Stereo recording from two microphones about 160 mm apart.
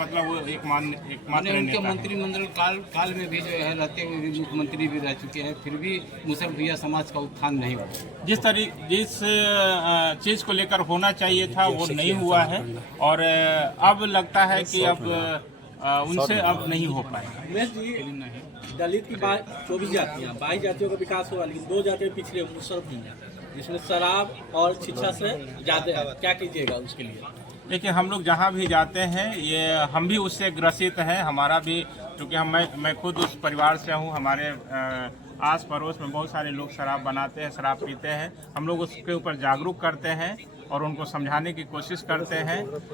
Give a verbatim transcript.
मतलब वो एक मान एक मात्र उनके मंत्रिमंडल काल काल में भी जो है रहते हुए भी मुख्यमंत्री भी रह चुके हैं, फिर भी मुसलमान समाज का उत्थान नहीं हुआ। जिस तरीके जिस चीज़ को लेकर होना चाहिए था वो नहीं हुआ है और अब लगता है कि अब उनसे अब नहीं हो पाएगा। दलित की चौबीस जातियाँ बाईस जातियों का विकास हुआ, लेकिन दो जातियाँ पिछड़े मुसलमान जिसमें शराब और शिक्षा से ज़्यादा, क्या कीजिएगा उसके लिए? देखिए, हम लोग जहाँ भी जाते हैं ये हम भी उससे ग्रसित हैं। हमारा भी, क्योंकि हम मैं मैं खुद उस परिवार से हूँ, हमारे आस पड़ोस में बहुत सारे लोग शराब बनाते हैं, शराब पीते हैं। हम लोग उसके ऊपर जागरूक करते हैं और उनको समझाने की कोशिश करते हैं।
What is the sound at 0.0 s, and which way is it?
Speech, 60° left (ahead or behind).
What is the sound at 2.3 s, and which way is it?
A man's voice, 90° left.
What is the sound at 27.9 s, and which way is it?
A man's voice, 30° left (ahead or behind).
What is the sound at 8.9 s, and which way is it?
A man's voice, 40° left (ahead or behind).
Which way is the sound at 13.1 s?
30° left (ahead or behind).